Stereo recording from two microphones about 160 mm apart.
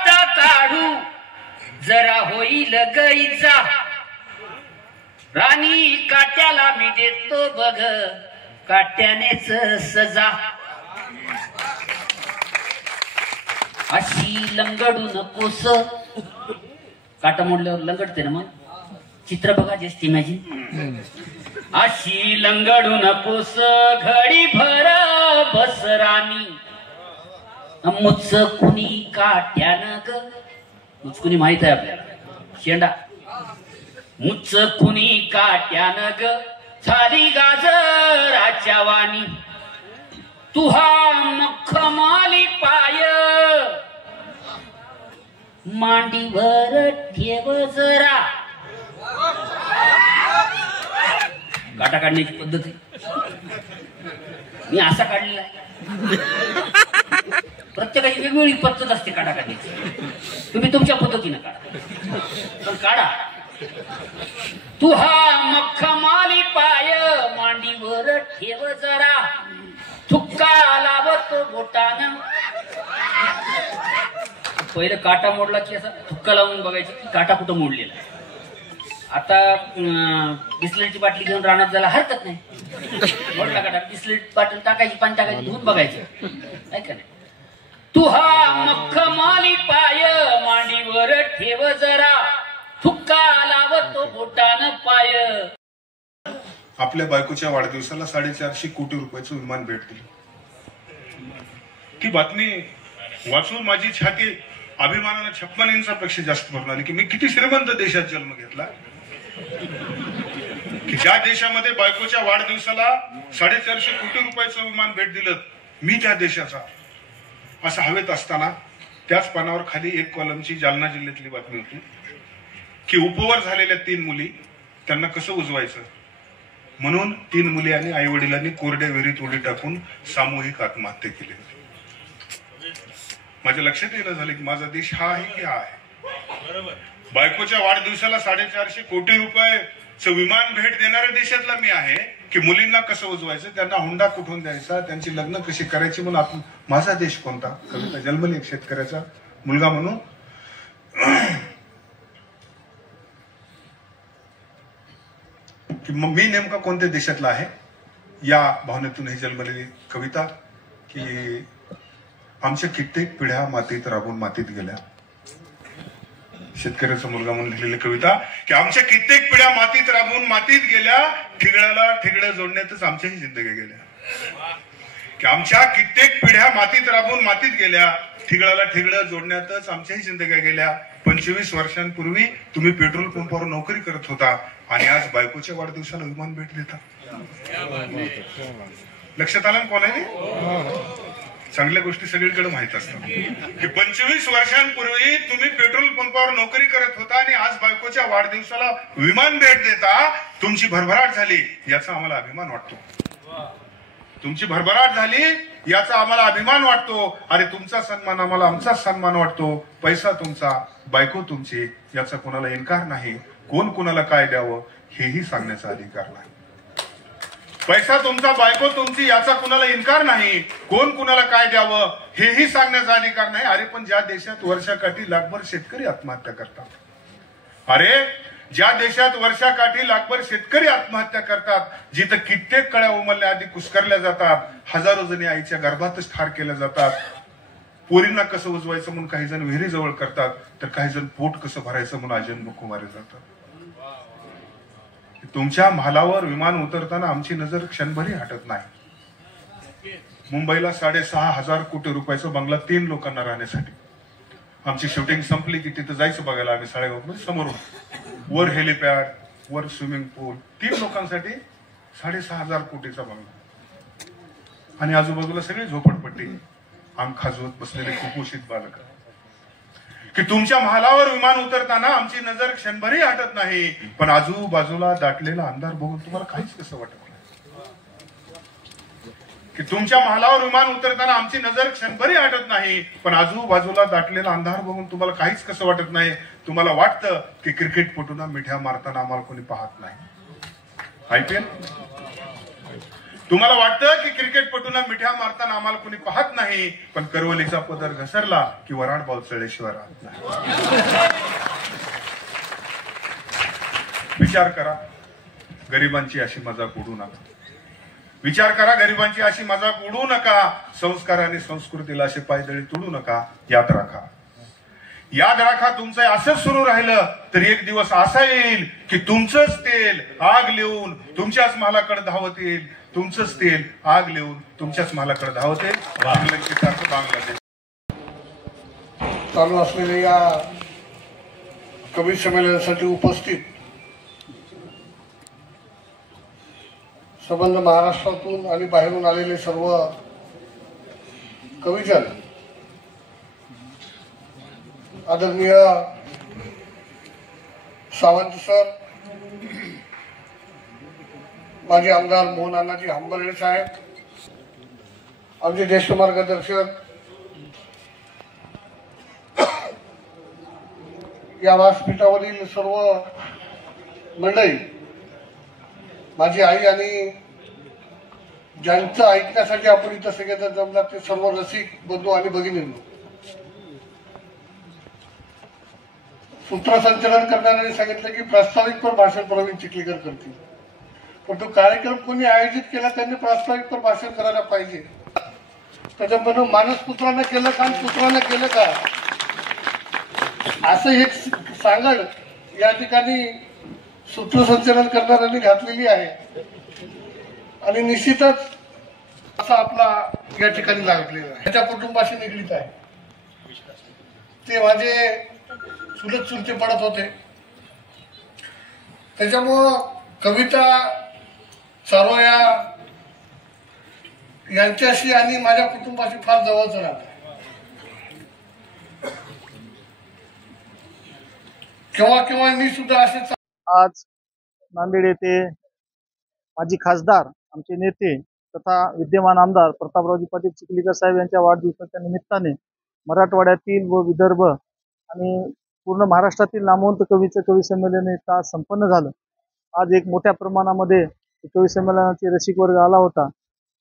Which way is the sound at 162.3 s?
15° left (ahead or behind).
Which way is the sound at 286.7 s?
15° left (ahead or behind).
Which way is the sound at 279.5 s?
10° left (ahead or behind).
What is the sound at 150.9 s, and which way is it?
A man's voice, 15° left (ahead or behind).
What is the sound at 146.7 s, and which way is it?
A man's voice, 15° left (ahead or behind).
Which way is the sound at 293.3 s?
10° left (ahead or behind).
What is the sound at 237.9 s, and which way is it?
Speech, 10° left (ahead or behind).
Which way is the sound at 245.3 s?
10° left (ahead or behind).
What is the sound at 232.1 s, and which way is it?
A man's voice, 10° left (ahead or behind).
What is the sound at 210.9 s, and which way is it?
A man's voice, 10° left (ahead or behind).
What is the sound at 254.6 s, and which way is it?
Speech, 10° left (ahead or behind).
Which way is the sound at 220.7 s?
10° left (ahead or behind).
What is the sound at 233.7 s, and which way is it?
Speech, 10° left (ahead or behind).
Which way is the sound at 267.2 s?
10° left (ahead or behind).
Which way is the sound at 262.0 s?
10° left (ahead or behind).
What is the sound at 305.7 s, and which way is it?
A man's voice, 10° left (ahead or behind).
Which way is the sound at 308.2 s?
10° left (ahead or behind).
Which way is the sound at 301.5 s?
90° left.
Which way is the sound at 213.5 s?
10° left (ahead or behind).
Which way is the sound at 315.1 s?
10° left (ahead or behind).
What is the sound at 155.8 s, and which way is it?
A man's voice, 15° left (ahead or behind).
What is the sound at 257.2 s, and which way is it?
A man's voice, 15° left (ahead or behind).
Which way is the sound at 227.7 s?
10° left (ahead or behind).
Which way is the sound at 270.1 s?
10° left (ahead or behind).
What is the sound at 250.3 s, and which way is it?
Speech, 10° left (ahead or behind).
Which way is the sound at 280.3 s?
10° left (ahead or behind).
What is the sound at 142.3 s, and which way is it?
A man's voice, 25° left (ahead or behind).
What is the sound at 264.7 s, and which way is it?
A man's voice, 10° left (ahead or behind).